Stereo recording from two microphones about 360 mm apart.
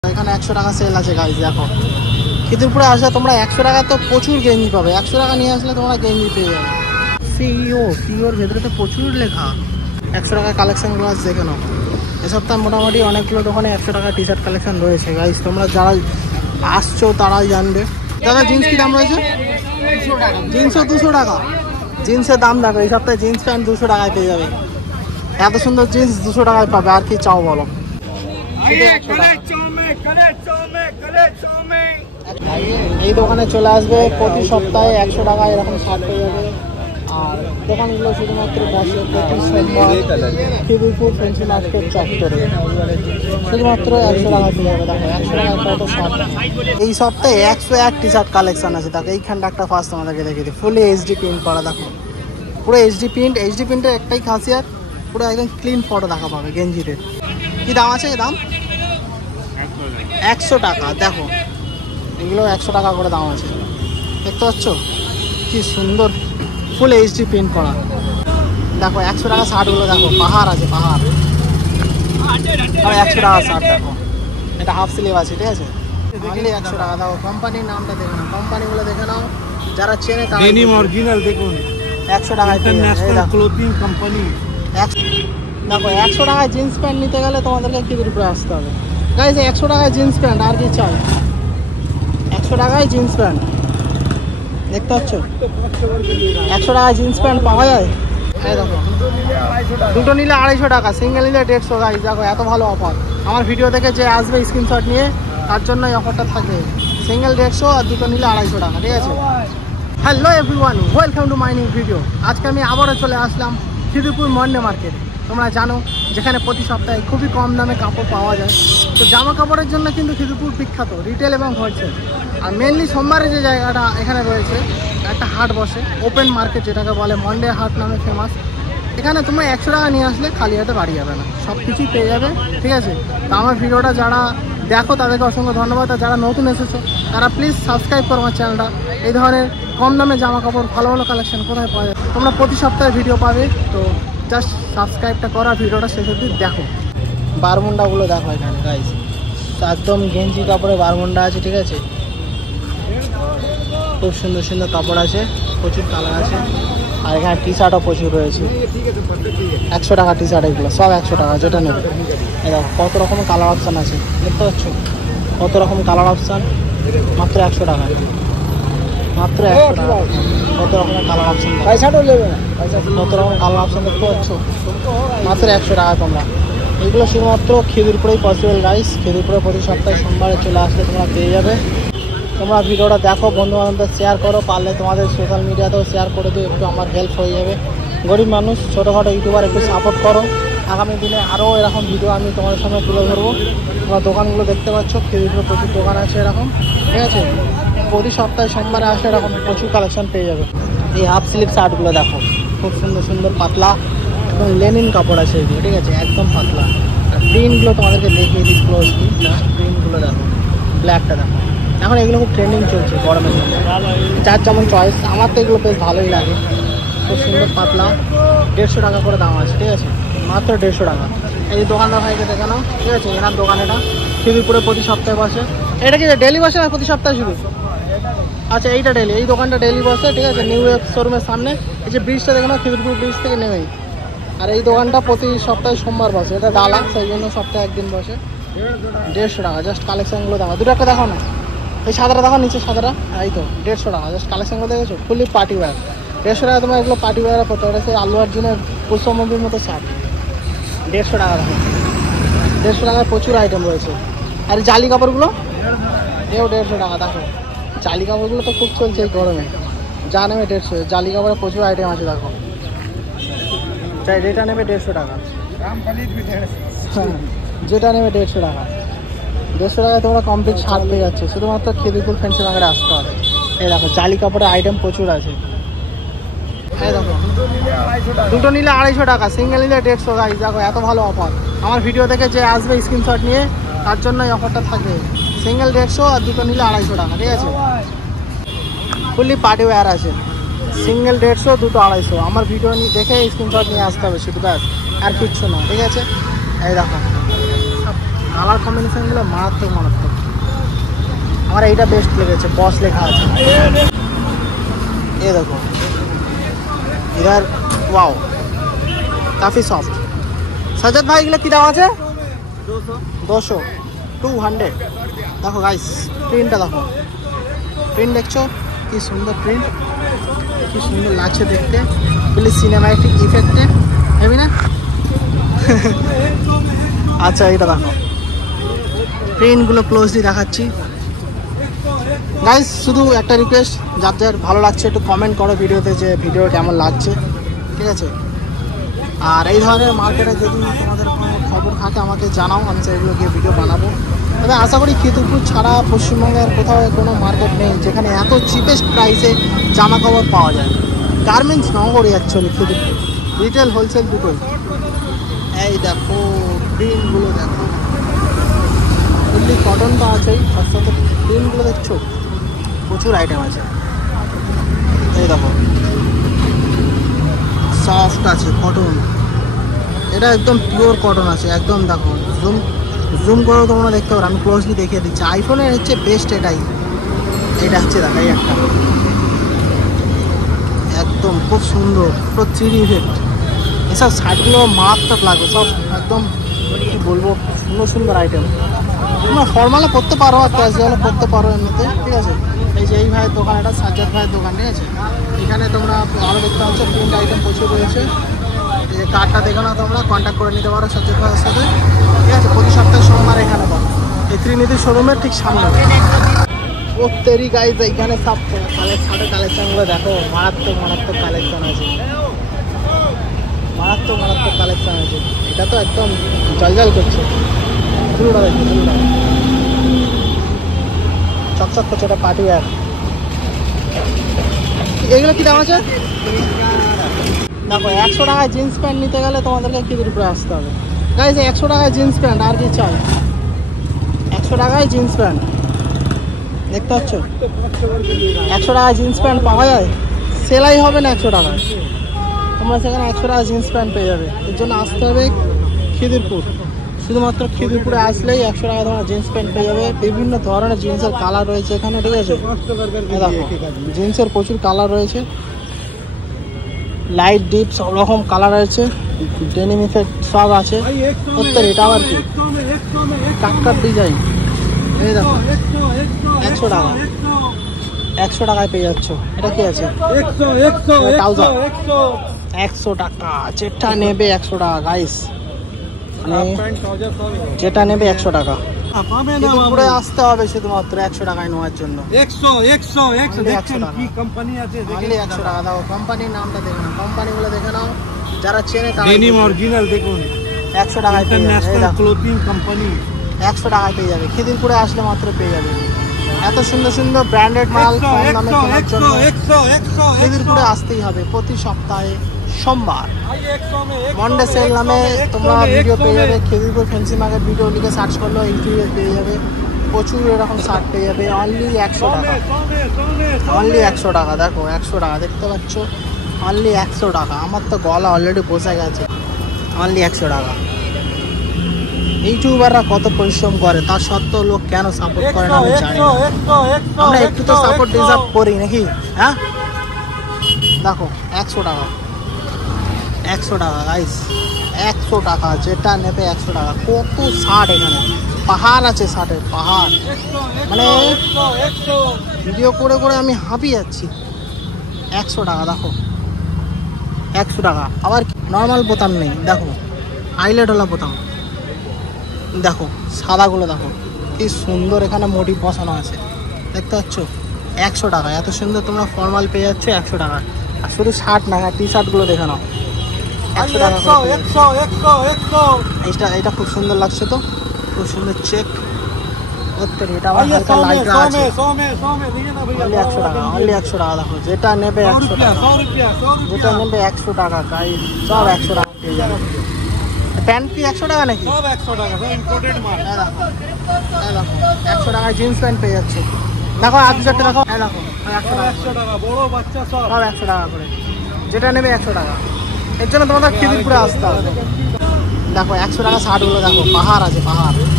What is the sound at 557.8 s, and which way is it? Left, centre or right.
Speech, centre.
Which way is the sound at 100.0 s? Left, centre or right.
Centre.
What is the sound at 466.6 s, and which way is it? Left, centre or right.
Speech, centre.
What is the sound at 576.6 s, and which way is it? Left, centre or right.
Speech, centre.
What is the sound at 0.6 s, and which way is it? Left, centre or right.
Speech, centre.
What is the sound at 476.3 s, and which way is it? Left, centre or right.
Speech, centre.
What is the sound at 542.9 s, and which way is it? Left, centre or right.
Speech, centre.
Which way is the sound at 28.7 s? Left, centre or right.
Left.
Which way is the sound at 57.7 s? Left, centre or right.
Centre.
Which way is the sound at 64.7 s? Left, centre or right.
Right.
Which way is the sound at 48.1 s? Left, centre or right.
Centre.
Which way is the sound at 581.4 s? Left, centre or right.
Right.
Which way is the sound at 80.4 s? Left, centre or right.
Left.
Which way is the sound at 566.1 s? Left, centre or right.
Centre.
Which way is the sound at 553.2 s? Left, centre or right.
Centre.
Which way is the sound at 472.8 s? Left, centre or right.
Centre.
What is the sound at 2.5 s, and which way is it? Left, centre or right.
Speech, centre.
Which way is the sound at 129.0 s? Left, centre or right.
Centre.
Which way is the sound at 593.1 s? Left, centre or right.
Centre.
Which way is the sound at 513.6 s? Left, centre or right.
Centre.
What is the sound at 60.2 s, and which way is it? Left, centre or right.
A woman's voice, centre.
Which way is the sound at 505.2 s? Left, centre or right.
Right.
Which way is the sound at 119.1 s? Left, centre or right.
Centre.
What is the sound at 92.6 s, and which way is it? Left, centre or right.
Speech, centre.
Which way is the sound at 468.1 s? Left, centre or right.
Centre.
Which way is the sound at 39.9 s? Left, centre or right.
Centre.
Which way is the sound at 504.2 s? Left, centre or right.
Centre.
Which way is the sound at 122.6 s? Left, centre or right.
Centre.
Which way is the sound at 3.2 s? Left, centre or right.
Centre.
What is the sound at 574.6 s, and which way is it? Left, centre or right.
Speech, centre.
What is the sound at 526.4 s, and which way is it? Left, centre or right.
Speech, centre.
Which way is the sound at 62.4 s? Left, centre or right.
Centre.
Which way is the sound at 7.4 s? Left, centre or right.
Centre.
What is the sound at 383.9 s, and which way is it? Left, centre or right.
Speech, centre.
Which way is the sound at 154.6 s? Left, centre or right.
Centre.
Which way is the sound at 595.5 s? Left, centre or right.
Centre.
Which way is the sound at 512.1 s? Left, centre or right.
Right.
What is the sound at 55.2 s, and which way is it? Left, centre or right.
Speech, centre.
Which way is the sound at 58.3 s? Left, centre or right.
Right.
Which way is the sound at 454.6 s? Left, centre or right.
Centre.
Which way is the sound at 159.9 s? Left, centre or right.
Centre.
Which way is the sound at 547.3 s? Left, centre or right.
Centre.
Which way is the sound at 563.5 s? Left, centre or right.
Centre.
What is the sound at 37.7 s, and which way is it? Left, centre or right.
Speech, centre.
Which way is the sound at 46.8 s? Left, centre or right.
Centre.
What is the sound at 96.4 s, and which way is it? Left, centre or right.
Speech, centre.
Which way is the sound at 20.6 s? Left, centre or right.
Centre.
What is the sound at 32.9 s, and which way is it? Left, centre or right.
Speech, centre.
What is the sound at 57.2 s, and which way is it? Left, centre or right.
Vehicle, right.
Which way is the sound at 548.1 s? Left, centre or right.
Centre.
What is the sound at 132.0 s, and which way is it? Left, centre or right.
Speech, centre.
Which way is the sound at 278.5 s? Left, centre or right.
Centre.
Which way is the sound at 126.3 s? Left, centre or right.
Centre.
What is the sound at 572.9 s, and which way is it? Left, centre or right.
Speech, centre.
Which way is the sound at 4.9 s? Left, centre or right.
Centre.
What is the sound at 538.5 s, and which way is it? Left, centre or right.
Speech, centre.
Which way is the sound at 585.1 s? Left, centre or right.
Centre.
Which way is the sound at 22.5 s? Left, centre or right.
Centre.